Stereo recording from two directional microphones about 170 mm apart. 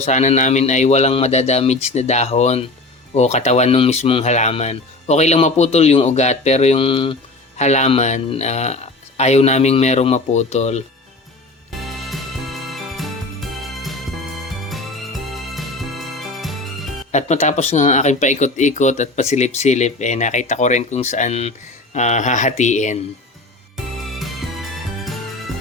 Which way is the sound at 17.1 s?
45° left (ahead or behind).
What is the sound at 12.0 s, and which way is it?
Music, centre (ahead or behind).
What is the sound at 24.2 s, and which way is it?
Music, centre (ahead or behind).